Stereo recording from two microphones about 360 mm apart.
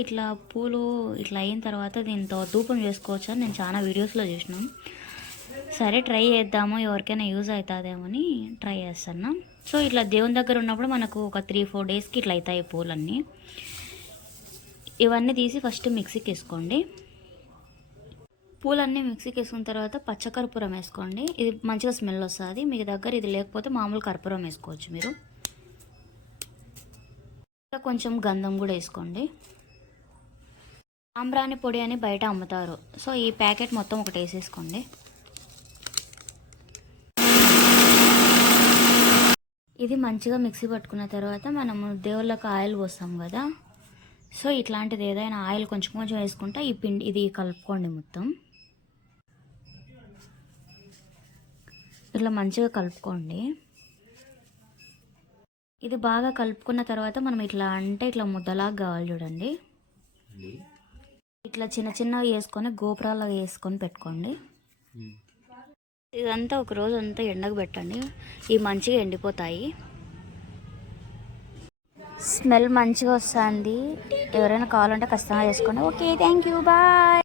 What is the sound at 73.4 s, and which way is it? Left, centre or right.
Speech, centre.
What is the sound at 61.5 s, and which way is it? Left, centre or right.
Speech, centre.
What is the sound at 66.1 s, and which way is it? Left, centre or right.
Speech, centre.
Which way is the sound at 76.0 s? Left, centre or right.
Centre.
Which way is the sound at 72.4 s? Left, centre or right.
Left.